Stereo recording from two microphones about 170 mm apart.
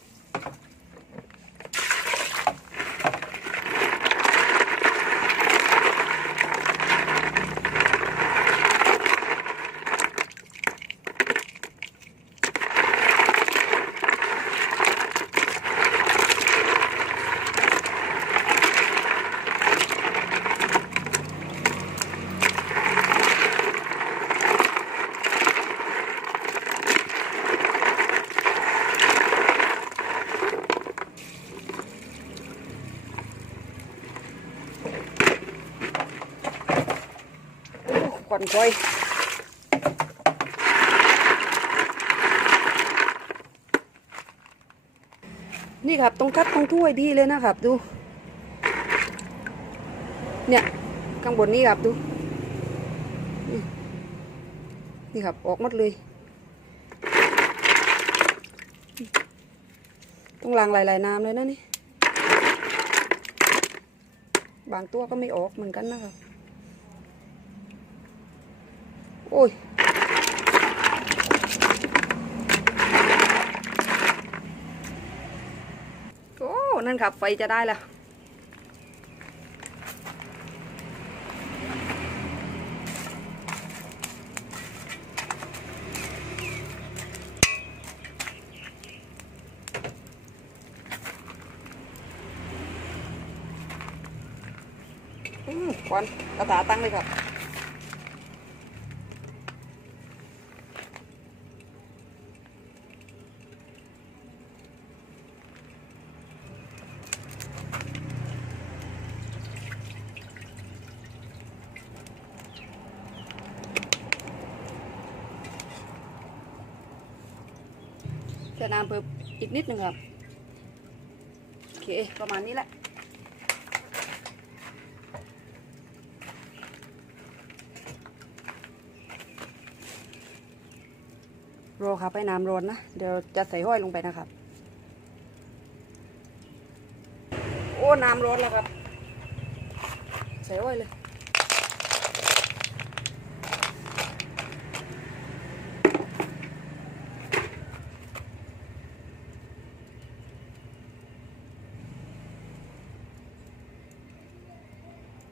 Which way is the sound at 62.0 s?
10° left (ahead or behind).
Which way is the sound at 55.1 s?
20° right (ahead or behind).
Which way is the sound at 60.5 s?
25° right (ahead or behind).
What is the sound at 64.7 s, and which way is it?
A woman's voice, 25° right (ahead or behind).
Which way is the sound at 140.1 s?
30° right (ahead or behind).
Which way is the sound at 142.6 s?
10° right (ahead or behind).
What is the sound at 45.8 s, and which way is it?
A woman's voice, 30° right (ahead or behind).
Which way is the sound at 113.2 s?
55° right (ahead or behind).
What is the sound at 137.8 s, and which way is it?
Speech, 15° right (ahead or behind).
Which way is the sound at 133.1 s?
25° right (ahead or behind).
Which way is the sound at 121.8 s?
35° right (ahead or behind).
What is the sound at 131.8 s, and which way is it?
Speech, 15° right (ahead or behind).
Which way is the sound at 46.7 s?
15° right (ahead or behind).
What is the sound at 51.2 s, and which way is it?
A woman's voice, 20° right (ahead or behind).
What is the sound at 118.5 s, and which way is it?
Speech, 35° right (ahead or behind).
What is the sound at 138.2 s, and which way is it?
Speech, 35° right (ahead or behind).